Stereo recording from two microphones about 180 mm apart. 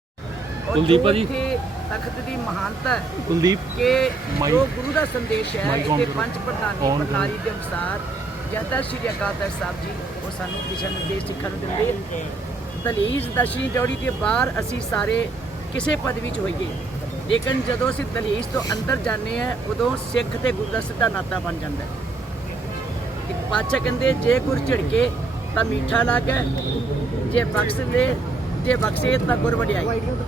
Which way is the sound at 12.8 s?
15° left (ahead or behind).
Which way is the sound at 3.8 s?
Centre (ahead or behind).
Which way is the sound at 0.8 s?
30° right (ahead or behind).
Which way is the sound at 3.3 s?
20° right (ahead or behind).